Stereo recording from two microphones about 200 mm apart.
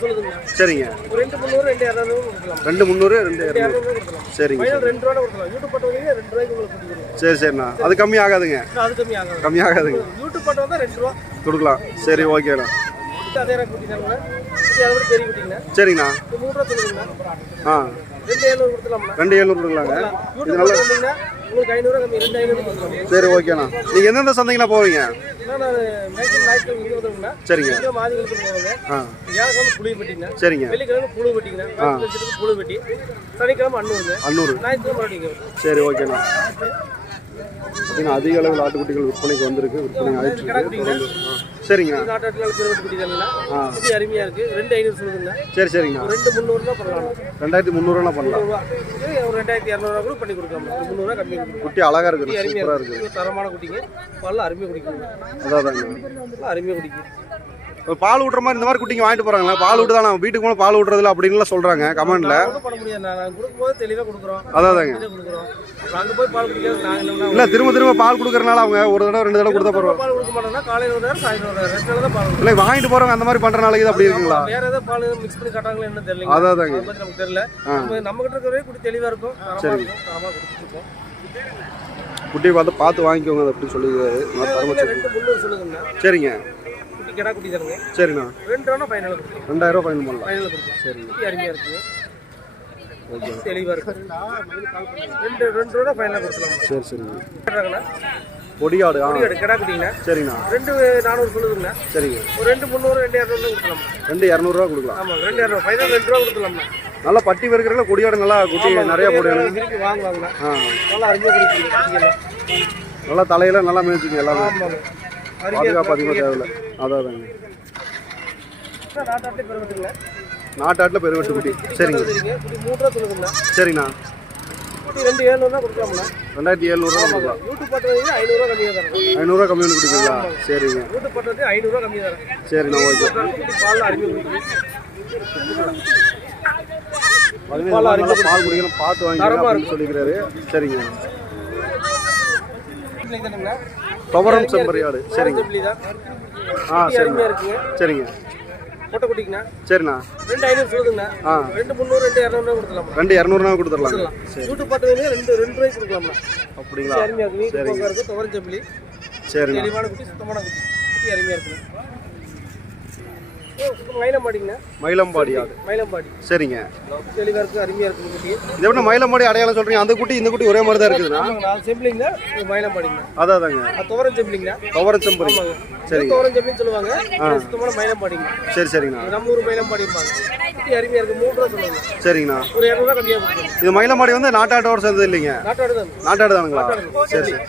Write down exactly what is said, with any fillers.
சரிங்க. ரெண்டு முந்நூறு ரெண்டு இரநூறு கொடுக்கலாம். ரெண்டு முந்நூறு ரெண்டு இரநூறு கொடுக்கலாம். சரிங்க. ரெண்டு ரூபாய் கொடுக்கலாம். யூடியூப் பாட்டு வந்து ரெண்டு ரூபாய்க்கு உங்களுக்கு கொடுக்கலாம். சரி சரிண்ணா. அது கம்மி ஆகாதுங்க? அது கம்மி ஆகாது. கம்மி ஆகாதுங்க. யூடியூப் பாட்டு வந்தால் ரெண்டு ரூபா கொடுக்கலாம். சரி ஓகேண்ணா. அதே ரகம் குட்டிங்கண்ணா. இது அதை விட பெரிய குட்டிங்கண்ணா. சரிங்கண்ணா. மூணு ரூபா சொல்லுங்கண்ணா. ஆ ரெண்டு ஏழுநூறு கொடுத்துலாம்ண்ணா. ரெண்டு ஏழுநூறு கொடுக்கலாங்க. இது நல்லா வந்தீங்கன்னா உங்களுக்கு ஐநூறுரூவா கம்மி. ரெண்டு ஐநூறு கொடுக்கலாம். சரி ஓகேண்ணா. நீங்கள் எந்தெந்த சந்தைங்கண்ணா போவீங்க? சரிங்க. சரிங்க. அன்னூறு. சரி ஓகேண்ணா. பார்த்தீங்கன்னா அதிக அளவில் ஆட்டுக்குட்டிகள் விற்பனைக்கு வந்திருக்கு. விற்பனை ஆயிடுச்சு. சரிங்க. ஆ அருமையாக இருக்குது. ரெண்டு ஐநூறு சொல்லுங்க. சரி சரிங்கண்ணா. ரெண்டு முந்நூறுனா பண்ணலாம். ரெண்டாயிரத்தி முந்நூறுவா பண்ணலாம். ஒரு ரெண்டாயிரத்தி இரநூறுவா கூட பண்ணி கொடுக்கலாம். முந்நூறுவா கம்மி. குட்டி அழகாக இருக்குது. சூப்பராக இருக்குது. தரமான குட்டிங்க. நல்லா அருமையாக குடிக்குங்க. அதாதாங்க. நல்லா அருமையாக குடிக்கும். பால் விட்ற மாதிரி இந்த மாதிரி குட்டிங்க வாங்கிட்டு போகிறாங்களா? பால் விட்டு தான் நான் வீட்டுக்கு போனால் பால் விட்றதில்ல அப்படின்லாம் சொல்கிறாங்க கமெண்ட்ல. பண்ண முடியாது. நான் கொடுக்கும்போது தெளிவாக கொடுக்குறோம். அதாதாங்க. நாங்கள் போய் பால் குடிக்கிறது நாங்கள் இல்லை. திரும்ப திரும்ப பால் கொடுக்குறனால அவங்க ஒரு தடவை ரெண்டு தடவை கொடுத்தா போகிறோம். பால் கொடுக்க மாட்டோம்னா காலையில் ஒரு நேரம் சாயந்தரம் ஒரு ரெண்டு நேரம் தான் பால். இல்லை வாங்கிட்டு போகிறவங்க அந்த மாதிரி பண்ணுறனால இது அப்படி இருக்குங்களா? வேறு ஏதாவது பால் மிக்ஸ் பண்ணி காட்டாங்களா என்ன தெரியல. அதாதாங்க. நமக்கு தெரியல. நம்ம கிட்ட இருக்கிற குட்டி தெளிவாக இருக்கும். சரி. தரமாக கொடுத்துருக்கோம். குட்டியை பார்த்து பார்த்து வாங்கிக்கோங்க அப்படின்னு சொல்லிடுறாரு. ரெண்டு முந்நூறு சொல்லுங்கண்ணா. சரிங்க. குட்டி கிடா குட்டி தருங்க. சரிண்ணா. ரெண்டு ரூபா ஃபைனல் கொடுக்கும். ரெண்டாயிரம் ரூபா ஃபைனல் பண்ணலாம். ஃபைனல் கொடுக்கும். சரி. குட்டி அருமையாக இருக்குங்க. ஓகே தெளிவாக இருக்கு. ரெண்டு ரெண்டு ரூபா ஃபைனல் கொடுக்கலாம். சரி சரிங்க. பொடியாடு. பொடியாடு கிடா குட்டிங்கண்ணா. சரிங்கண்ணா. ரெண்டு நானூறு சொல்லுதுங்கண்ணா. சரிங்க. ஒரு ரெண்டு முந்நூறு ரெண்டு இரநூறு கொடுக்கலாம். ரெண்டு இரநூறுவா கொடுக்கலாம். ஆமாம் ரெண்டு இரநூறு ஃபைனல் ரெண்டு ரூபா கொடுக்கலாம்ண்ணா. நல்லா பட்டி வருகிறதுல கொடியாடு நல்லா குட்டி நிறைய போடுவாங்க. திருப்பி வாங்குவாங்க. ஆ நல்லா அருமையாக குடிக்கிறீங்க. நல்லா தலையில நல்லா மேய்ச்சிங்க எல்லாமே. பாதுகாப்பு அதிகமாக தேவையில்லை. அதாதாங்க. நாட்டாட்டில் பெருவெட்டுங்களா? நாட்டாட்டில் பெருவெட்டு குட்டி. சரிங்க. குட்டி மூணு ரூபா சொல்லுங்கண்ணா. சரிங்கண்ணா. குட்டி ரெண்டு ஏழுநூறுவா கொடுக்கலாம்ண்ணா. ரெண்டாயிரத்தி ஏழுநூறுவா கொடுக்கலாம். யூடியூப் பாட்டு வந்து ஐநூறுரூவா கம்மியாக தரேன். ஐநூறுரூவா கம்மி பண்ணி கொடுக்குறீங்களா? சரிங்க. யூடியூப் பாட்டு வந்து ஐநூறுரூவா கம்மியாக தரேன். சரிண்ணா ஓகே. குட்டி பால் அருமையாக குடிக்கிறீங்க. பால் குடிக்கணும் பார்த்து வாங்கி சொல்லிக்கிறாரு. சரிங்க. துவரம் செம்பரியாடு. சரிங்க. ஆ சரிங்க. சரிங்க. போட்ட குட்டிங்கண்ணா. சரிண்ணா. ரெண்டு ஐநூறு சொல்லுதுங்கண்ணா. ஆ ரெண்டு முந்நூறு ரெண்டு இரநூறுவா கொடுத்துலாம். ரெண்டு இரநூறுவா கொடுத்துடலாம். சரி. யூடியூப் பாட்டு ரெண்டு ரெண்டு ரூபாய்க்கு கொடுக்கலாம்ண்ணா. அப்படிங்களா? அருமையாக இருக்குது. சரிங்க. இருக்குது துவரம் செம்பலி. சரிங்க. தெளிவான குட்டி சுத்தமான குட்டி. குட்டி அருமையாக இருக்குது. மயிலம்பாடிங்கண்ணா. மயிலம்பாடி ஆடு. மயிலம்பாடி. சரிங்க. தெளிவாக இருக்குது. அருமையாக இருக்குது குட்டி. இது எப்படி மயிலம்பாடி அடையாளம் சொல்கிறீங்க? அந்த குட்டி இந்த குட்டி ஒரே மாதிரி தான் இருக்குதுண்ணா. நாலு செம்பிளிங்க. மயிலம்பாடிங்கண்ணா. அதாதாங்க. துவரம் செம்பிளிங்கண்ணா. துவரம் செம்பரி. சரி. துவரம் செம்பின்னு சொல்லுவாங்க. சுத்தமான மயிலம்பாடிங்க. சரி சரிங்கண்ணா. நம்ம ஊர் மயிலம்பாடி இருப்பாங்க. குட்டி அருமையாக இருக்குது. மூணு ரூபா சொல்லுவாங்க. சரிங்கண்ணா. ஒரு இரநூறுவா கம்மியாக இருக்குது. இது மயிலம்பாடி வந்து நாட்டாட்டோட சேர்ந்தது இல்லைங்க? நாட்டாடு தான். நாட்டாடு தானுங்களா? சரி சரி.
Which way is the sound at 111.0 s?
25° left (ahead or behind).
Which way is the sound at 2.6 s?
5° left (ahead or behind).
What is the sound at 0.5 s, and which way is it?
Speech, 5° left (ahead or behind).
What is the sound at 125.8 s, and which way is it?
Speech, 10° right (ahead or behind).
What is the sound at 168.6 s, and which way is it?
Speech, 5° left (ahead or behind).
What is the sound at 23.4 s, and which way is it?
Speech, 5° left (ahead or behind).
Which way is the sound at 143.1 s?
20° right (ahead or behind).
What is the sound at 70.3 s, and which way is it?
Speech, 5° left (ahead or behind).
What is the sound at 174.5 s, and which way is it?
Speech, 5° left (ahead or behind).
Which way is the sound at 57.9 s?
5° left (ahead or behind).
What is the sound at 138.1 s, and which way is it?
Speech, 20° right (ahead or behind).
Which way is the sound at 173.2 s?
Centre (ahead or behind).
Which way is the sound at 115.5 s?
5° left (ahead or behind).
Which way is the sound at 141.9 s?
15° right (ahead or behind).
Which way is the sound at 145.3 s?
20° left (ahead or behind).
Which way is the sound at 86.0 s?
5° left (ahead or behind).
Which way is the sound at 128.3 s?
55° left (ahead or behind).